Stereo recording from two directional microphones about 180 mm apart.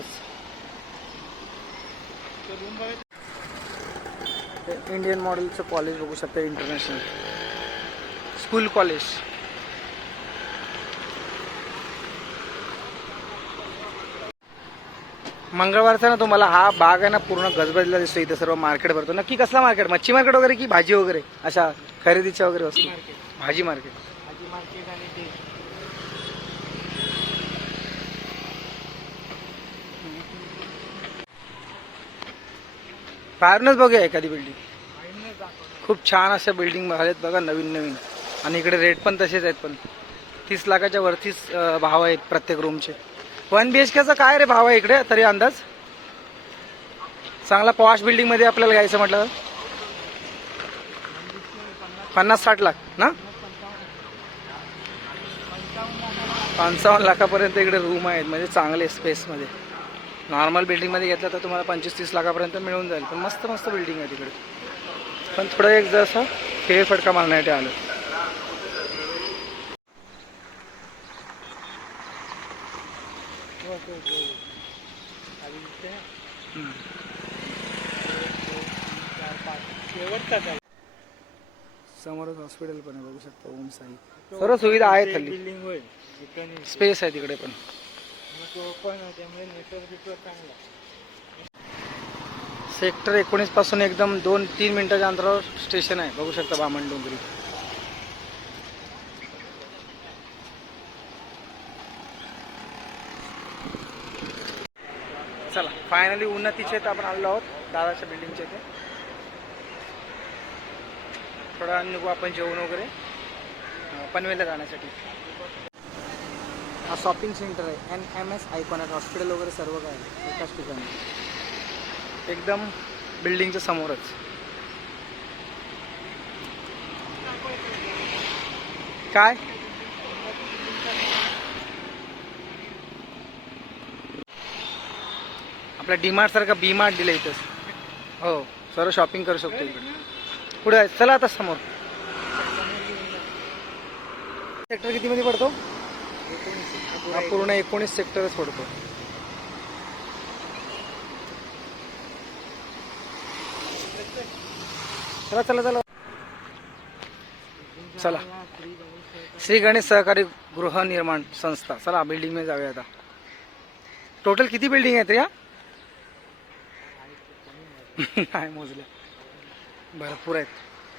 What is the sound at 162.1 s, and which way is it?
Speech, 20° right (ahead or behind).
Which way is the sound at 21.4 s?
25° right (ahead or behind).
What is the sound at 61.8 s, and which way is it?
Speech, 20° right (ahead or behind).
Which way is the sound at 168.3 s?
10° right (ahead or behind).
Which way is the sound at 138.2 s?
5° left (ahead or behind).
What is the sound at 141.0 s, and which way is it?
Speech, 5° left (ahead or behind).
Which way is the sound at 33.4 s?
15° right (ahead or behind).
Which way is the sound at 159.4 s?
25° right (ahead or behind).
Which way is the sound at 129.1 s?
10° right (ahead or behind).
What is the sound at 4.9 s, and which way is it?
A man's voice, 20° right (ahead or behind).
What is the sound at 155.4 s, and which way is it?
Speech, centre (ahead or behind).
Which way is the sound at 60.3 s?
15° right (ahead or behind).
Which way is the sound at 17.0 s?
5° left (ahead or behind).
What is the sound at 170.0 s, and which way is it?
Speech, 10° right (ahead or behind).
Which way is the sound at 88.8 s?
35° left (ahead or behind).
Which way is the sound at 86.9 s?
10° right (ahead or behind).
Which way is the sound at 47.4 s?
10° right (ahead or behind).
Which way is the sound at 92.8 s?
5° right (ahead or behind).